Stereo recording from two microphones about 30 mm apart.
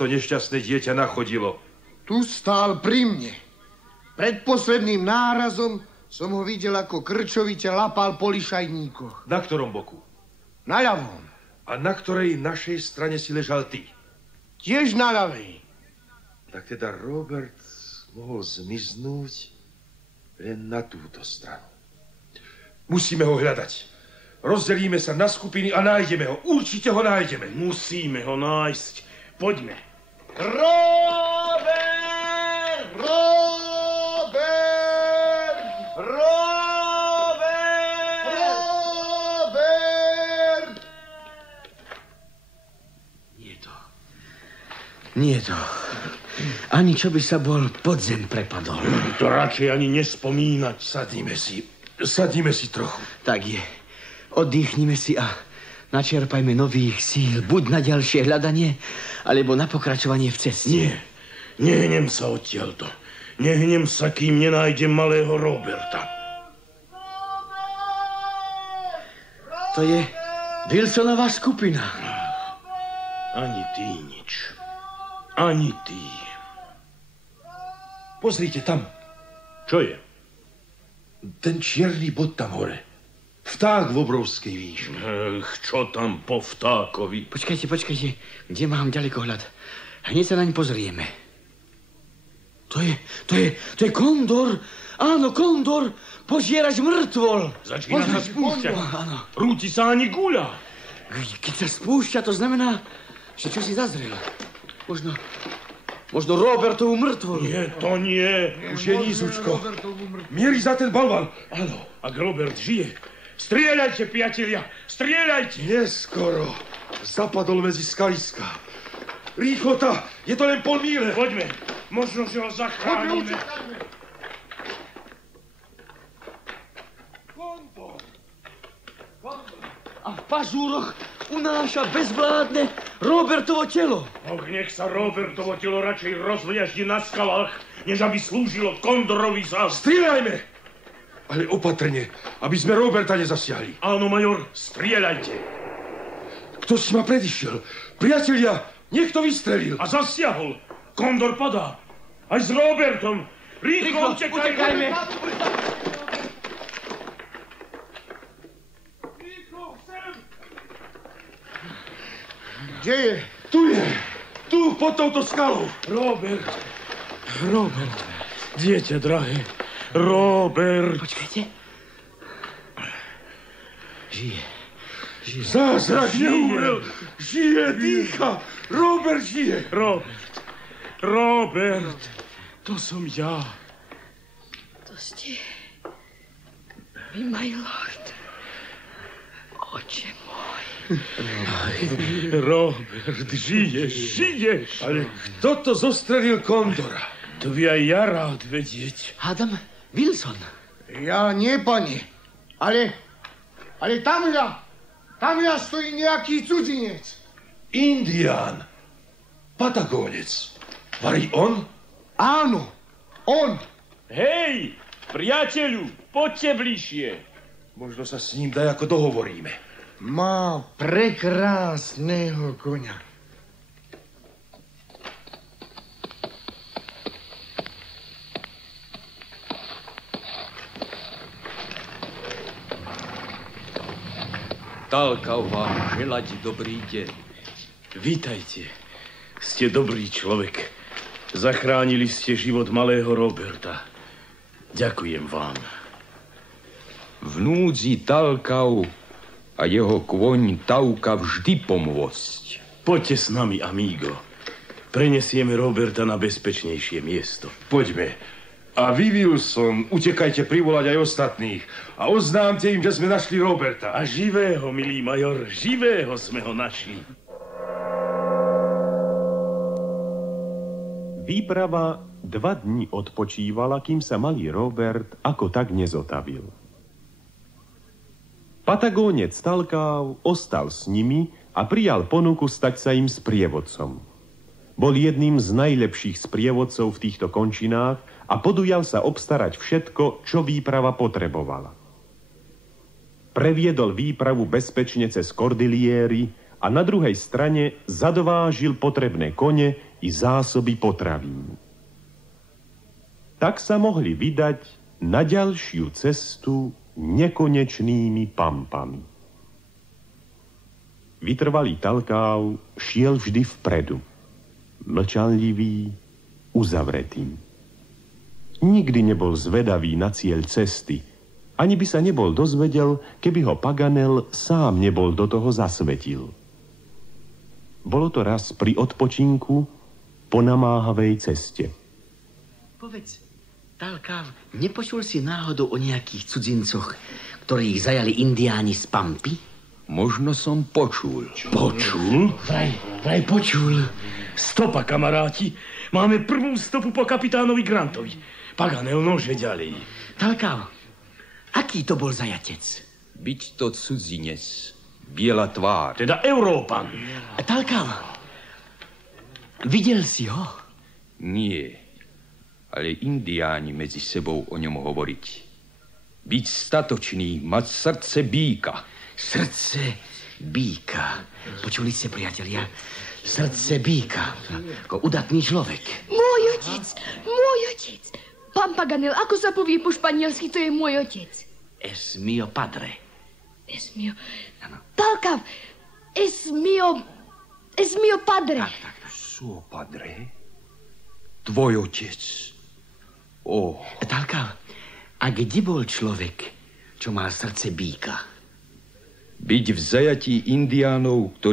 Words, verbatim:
to nešťastné dieťa nachodilo? Tu stál pri mne. Pred posledným nárazom som ho videl, ako krčovite lapal po lišajníkoch. Na ktorom boku? Na ľavom. A na ktorej našej strane si ležal ty? Tiež na ľavej. Tak teda Robert mohol zmiznúť len na túto stranu. Musíme ho hľadať. Rozdelíme sa na skupiny a nájdeme ho. Určite ho nájdeme. Musíme ho nájsť. Poďme. Robert! Robert! Robert! Robert! Nie to. Nie to. Ani čo by sa bol pod zem prepadol. To radšej ani nespomínať. Sadnime si. Sadnime si trochu. Tak je. Oddychnime si a načerpajme nových síl. Buď na ďalšie hľadanie, alebo na pokračovanie v ceste. Nie. Nehnem sa odtiaľto. Nehnem sa, kým nenájdem malého Roberta. To je Wilsonová skupina. Ani ty nič. Ani ty. Pozrite tam. Čo je? Ten čierny bod tam hore. Vták v obrovskej výške. Ech, čo tam po vtákovi? Počkajte, počkajte. Kde mám ďalekohľad? Hneď sa naň pozrieme. To je, to je, to je kondor. Áno, kondor. Požierač mŕtvol. Začína sa spúšťať. Rúti sa ani guľa. Keď sa spúšťa, to znamená, že čo si zazrel. Možno, možno Robertovú mŕtvolu. Nie, to nie. Už je nízučko. Mierí za ten balvan. Áno. Ak Robert žije, strieľajte, priatelia. Strieľajte. Neskoro. Zapadol medzi skaliská. Rýchlota. Je to len pol míle. Poďme. Možno, že ho zachránime. Kondor. Kondor. A v pažúroch unáša bezvládne Robertovo telo. Och, nech sa Robertovo telo radšej rozliaždi na skalách, než aby slúžilo Kondorovi zás. Strieľajme! Ale opatrne, aby sme Roberta nezasiahli. Áno, major, strieľajte. Kto si ma predišiel? Priatelia, niekto vystrelil. A zasiahol. Kondor padá. Aj s Robertom. Rýchlo, utekajme. Kde je? Tu je. Tu, pod touto skalou. Robert. Robert. Dieťa drahé. Robert. Počkajte. Žije. Žije. Zázrak neumrel. Žije, dýcha. Robert žije. Robert. Robert. To som ja. To ste vy, my lord. Oče môj. Robert, žiješ, žiješ. Ale kto to zostrelil Kondora? To by aj ja rád vedieť. Hádam, Wilson. Ja nie, pane. Ale, ale tam ja, tam ja stojí nejaký cudzinec. Indián. Patagónec. Vari on? Áno, on. Hej, priateľu, poďte bližšie. Možno sa s ním daj, ako dohovoríme. Má prekrásneho koňa. Talkau vám želať dobrý deň. Vítajte. Ste dobrý človek. Zachránili ste život malého Roberta. Ďakujem vám. V núdzi Talkau a jeho kôň Tauka vždy pomôcť. Poďte s nami, amigo. Prenesieme Roberta na bezpečnejšie miesto. Poďme. A vy, Wilson, utekajte privolať aj ostatných a oznámte im, že sme našli Roberta. A živého, milý major, živého sme ho našli. Výprava dva dni odpočívala, kým sa malý Robert ako tak nezotavil. Patagónec Talkau ostal s nimi a prijal ponuku stať sa im sprievodcom. Bol jedným z najlepších sprievodcov v týchto končinách a podujal sa obstarať všetko, čo výprava potrebovala. Previedol výpravu bezpečne cez Kordiliéry a na druhej strane zadovážil potrebné kone i zásoby potravín. Tak sa mohli vydať na ďalšiu cestu nekonečnými pampami. Vytrvalý Talkau šiel vždy vpredu, mlčanlivý, uzavretý. Nikdy nebol zvedavý na cieľ cesty, ani by sa nebol dozvedel, keby ho Paganel sám nebol do toho zasvetil. Bolo to raz pri odpočinku po namáhavej ceste. Povedz, Talkau, nepočul si náhodou o nejakých cudzincoch, ktorých zajali indiáni z Pampy? Možno som počul. Čo? Počul? Vraj, vraj počul. Stopa, kamaráti. Máme prvú stopu po kapitánovi Grantovi. Paganel nože ďalej. Talkau, aký to bol zajatec? Byť to cudzinec. Biela tvár. Teda Európan. Talkau, videl si ho? Nie, ale indiáni medzi sebou o ňom hovoriť. Byť statočný, mať srdce býka. Srdce býka. Počuli ste, priatelia? Srdce býka. Ako udatný človek. Môj otec, môj otec. Pán Paganel, ako sa povie po španielsky, to je môj otec. Es mio padre. Es mio... Talkau, es mio... Es mio padre. Tak, tak, tak. Suo padre? Tvoj otec. Oh. Talkau, a kde bol človek, čo mal srdce býka? Byť v zajatí indiánov, ktorí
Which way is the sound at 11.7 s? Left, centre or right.
Left.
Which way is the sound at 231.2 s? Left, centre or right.
Left.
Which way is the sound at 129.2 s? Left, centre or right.
Left.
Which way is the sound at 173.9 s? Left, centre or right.
Left.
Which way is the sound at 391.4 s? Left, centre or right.
Left.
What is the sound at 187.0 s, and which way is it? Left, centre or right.
Whispering, left.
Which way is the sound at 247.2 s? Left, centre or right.
Left.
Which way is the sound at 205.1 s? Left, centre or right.
Left.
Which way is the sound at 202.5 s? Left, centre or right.
Left.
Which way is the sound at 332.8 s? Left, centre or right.
Left.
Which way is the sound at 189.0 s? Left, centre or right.
Left.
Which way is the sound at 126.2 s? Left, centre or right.
Left.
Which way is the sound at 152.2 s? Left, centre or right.
Left.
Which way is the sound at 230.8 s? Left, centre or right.
Left.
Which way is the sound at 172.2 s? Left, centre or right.
Left.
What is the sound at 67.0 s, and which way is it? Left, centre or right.
Cat, left.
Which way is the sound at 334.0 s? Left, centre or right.
Left.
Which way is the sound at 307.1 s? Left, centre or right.
Left.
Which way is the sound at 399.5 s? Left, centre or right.
Left.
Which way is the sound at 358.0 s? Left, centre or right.
Left.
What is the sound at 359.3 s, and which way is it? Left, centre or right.
Speech, left.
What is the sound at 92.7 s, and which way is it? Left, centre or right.
Speech, left.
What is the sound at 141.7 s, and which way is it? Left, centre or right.
Speech, left.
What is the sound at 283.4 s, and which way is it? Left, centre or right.
Speech, left.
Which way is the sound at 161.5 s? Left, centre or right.
Left.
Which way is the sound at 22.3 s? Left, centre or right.
Left.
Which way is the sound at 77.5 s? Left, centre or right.
Left.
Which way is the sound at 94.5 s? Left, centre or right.
Left.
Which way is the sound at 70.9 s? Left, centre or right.
Left.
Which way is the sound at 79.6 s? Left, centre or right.
Left.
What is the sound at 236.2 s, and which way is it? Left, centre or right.
Speech, left.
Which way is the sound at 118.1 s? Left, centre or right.
Left.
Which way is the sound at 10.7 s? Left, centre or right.
Left.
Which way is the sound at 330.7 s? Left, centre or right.
Left.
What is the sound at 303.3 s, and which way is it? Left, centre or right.
Speech, left.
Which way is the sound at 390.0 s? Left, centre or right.
Left.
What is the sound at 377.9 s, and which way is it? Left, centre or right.
A woman's voice, left.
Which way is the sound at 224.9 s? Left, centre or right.
Left.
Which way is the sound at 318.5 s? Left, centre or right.
Left.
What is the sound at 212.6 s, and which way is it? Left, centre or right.
Speech, left.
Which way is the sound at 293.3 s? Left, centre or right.
Left.